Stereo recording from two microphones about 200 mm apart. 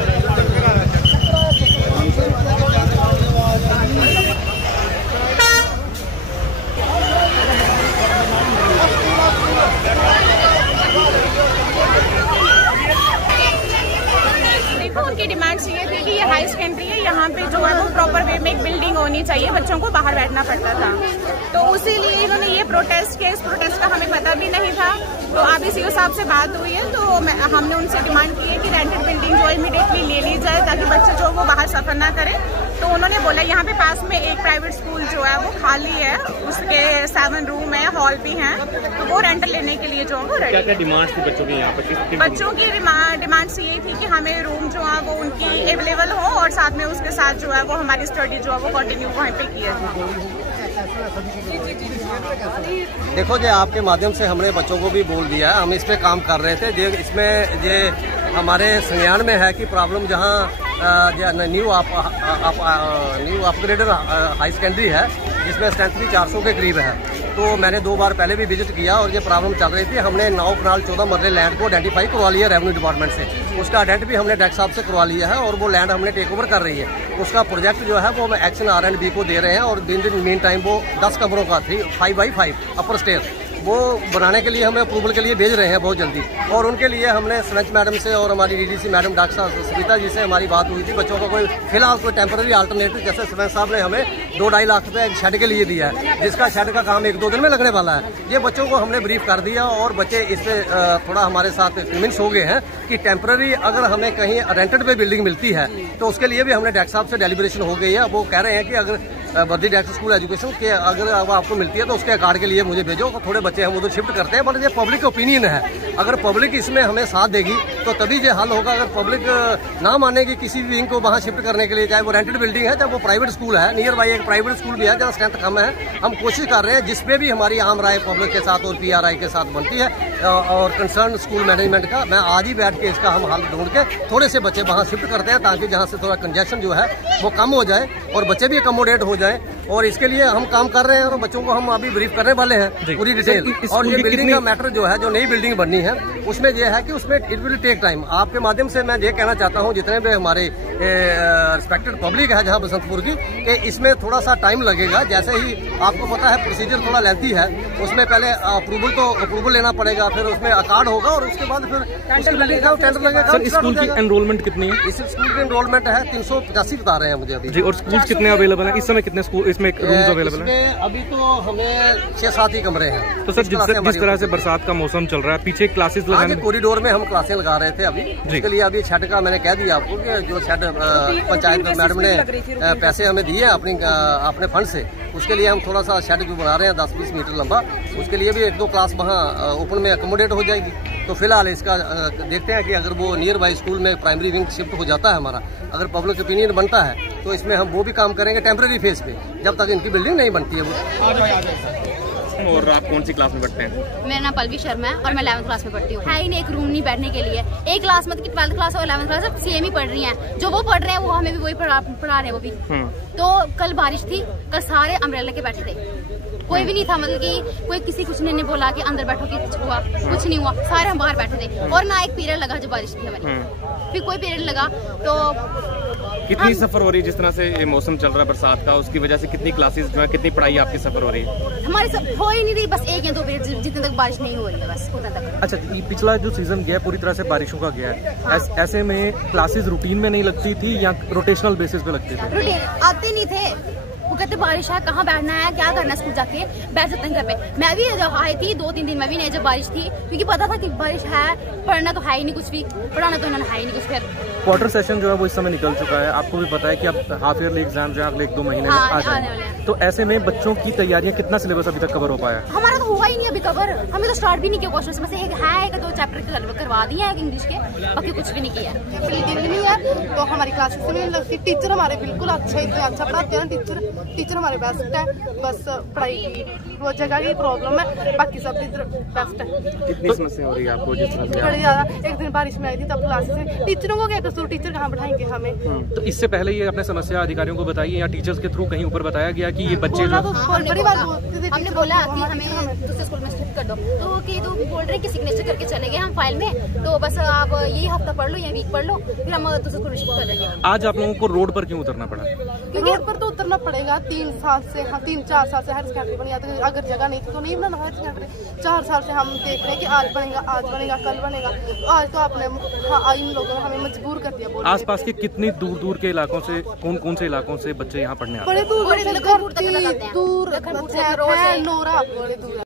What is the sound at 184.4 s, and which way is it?
Speech, 15° right (ahead or behind).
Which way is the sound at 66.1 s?
15° right (ahead or behind).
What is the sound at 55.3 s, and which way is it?
Speech, 10° right (ahead or behind).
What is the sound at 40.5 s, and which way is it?
Speech, 55° right (ahead or behind).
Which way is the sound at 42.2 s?
15° right (ahead or behind).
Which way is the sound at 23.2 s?
15° right (ahead or behind).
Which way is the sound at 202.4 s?
60° left (ahead or behind).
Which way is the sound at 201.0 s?
40° right (ahead or behind).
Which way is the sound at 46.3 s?
15° right (ahead or behind).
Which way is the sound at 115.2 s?
15° right (ahead or behind).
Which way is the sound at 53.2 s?
5° right (ahead or behind).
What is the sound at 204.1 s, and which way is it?
A woman's voice, centre (ahead or behind).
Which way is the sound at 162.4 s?
20° right (ahead or behind).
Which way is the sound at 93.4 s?
10° right (ahead or behind).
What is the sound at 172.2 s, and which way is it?
Speech, 15° right (ahead or behind).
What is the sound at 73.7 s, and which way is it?
A man's voice, 10° right (ahead or behind).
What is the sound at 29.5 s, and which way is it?
Speech, 10° right (ahead or behind).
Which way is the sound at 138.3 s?
20° right (ahead or behind).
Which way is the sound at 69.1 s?
15° right (ahead or behind).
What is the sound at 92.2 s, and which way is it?
Speech, 20° right (ahead or behind).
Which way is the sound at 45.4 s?
10° right (ahead or behind).